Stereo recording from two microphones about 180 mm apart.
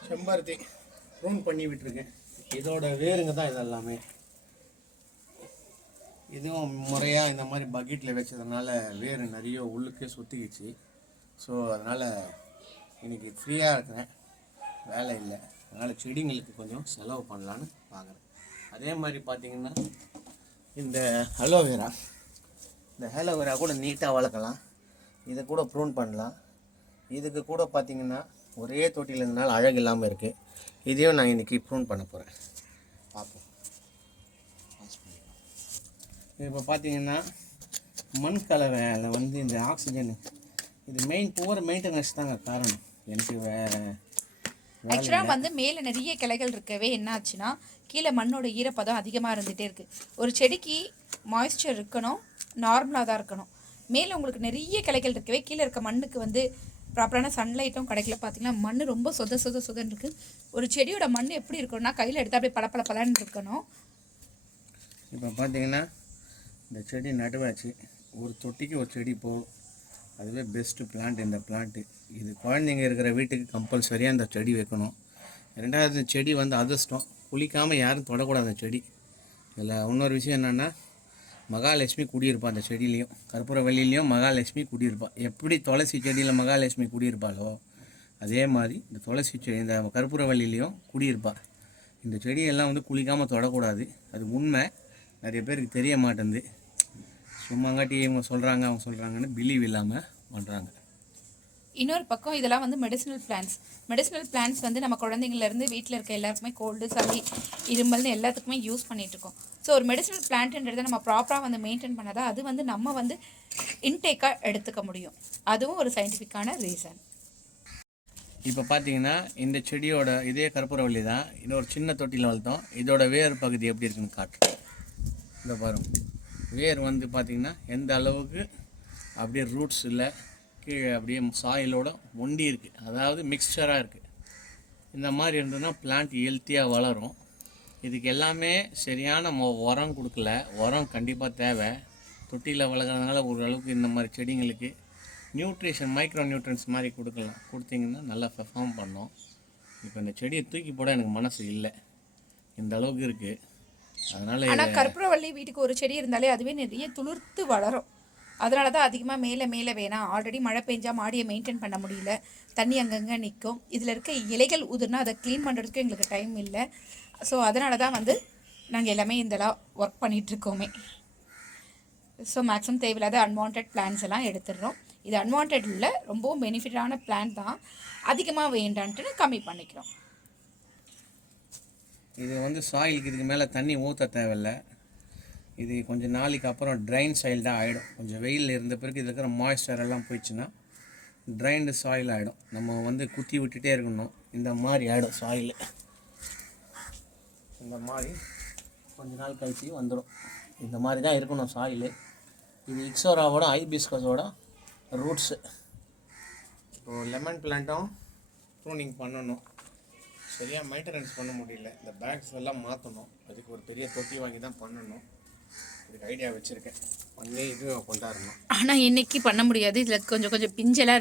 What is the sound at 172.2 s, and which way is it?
A woman's voice, centre (ahead or behind).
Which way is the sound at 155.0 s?
5° right (ahead or behind).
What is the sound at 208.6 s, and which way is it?
A man's voice, 40° left (ahead or behind).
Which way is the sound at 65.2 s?
65° left (ahead or behind).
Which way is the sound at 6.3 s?
35° right (ahead or behind).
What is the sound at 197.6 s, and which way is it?
Speech, 35° left (ahead or behind).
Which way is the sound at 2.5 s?
45° right (ahead or behind).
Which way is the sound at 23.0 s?
15° right (ahead or behind).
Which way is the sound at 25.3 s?
20° left (ahead or behind).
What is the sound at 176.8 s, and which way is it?
Speech, centre (ahead or behind).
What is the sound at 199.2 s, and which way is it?
A man's voice, 40° left (ahead or behind).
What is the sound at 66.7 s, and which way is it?
Speech, 60° left (ahead or behind).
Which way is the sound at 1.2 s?
65° right (ahead or behind).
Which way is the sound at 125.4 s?
70° left (ahead or behind).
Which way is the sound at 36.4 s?
50° left (ahead or behind).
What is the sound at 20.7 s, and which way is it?
Speech, 40° right (ahead or behind).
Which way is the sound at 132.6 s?
60° left (ahead or behind).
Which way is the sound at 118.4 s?
50° left (ahead or behind).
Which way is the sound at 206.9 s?
25° left (ahead or behind).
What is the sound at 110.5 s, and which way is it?
A woman's voice, centre (ahead or behind).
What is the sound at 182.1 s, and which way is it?
Speech, 60° left (ahead or behind).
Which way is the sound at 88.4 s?
65° left (ahead or behind).